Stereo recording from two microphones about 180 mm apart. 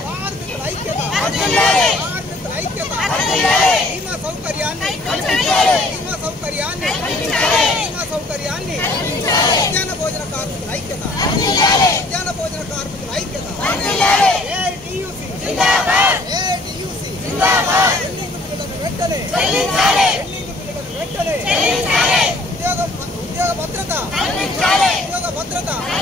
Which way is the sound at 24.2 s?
Centre (ahead or behind).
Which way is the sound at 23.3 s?
15° right (ahead or behind).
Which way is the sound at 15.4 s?
5° right (ahead or behind).